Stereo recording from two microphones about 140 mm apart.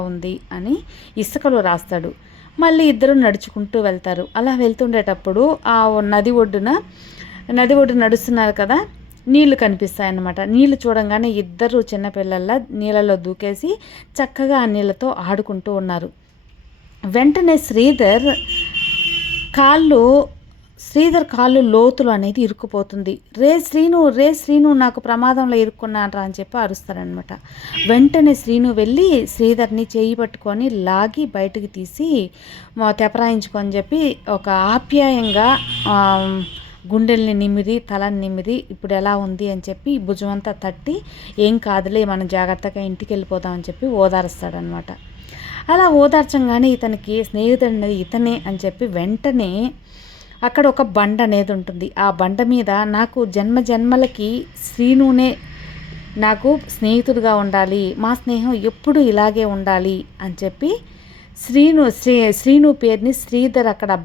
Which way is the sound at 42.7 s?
45° left (ahead or behind).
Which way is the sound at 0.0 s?
40° left (ahead or behind).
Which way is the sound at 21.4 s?
45° left (ahead or behind).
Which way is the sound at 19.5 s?
45° left (ahead or behind).